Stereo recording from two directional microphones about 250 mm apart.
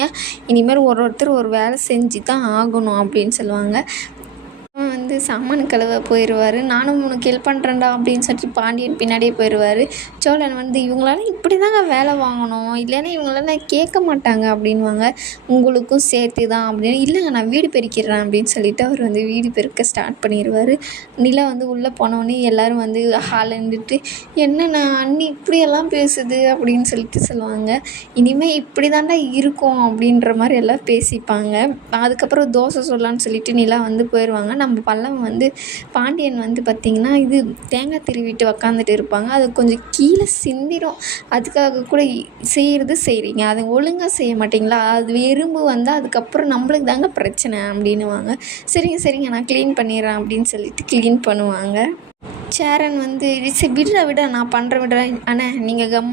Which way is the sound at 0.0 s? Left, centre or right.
Right.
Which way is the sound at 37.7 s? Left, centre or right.
Right.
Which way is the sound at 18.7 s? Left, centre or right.
Right.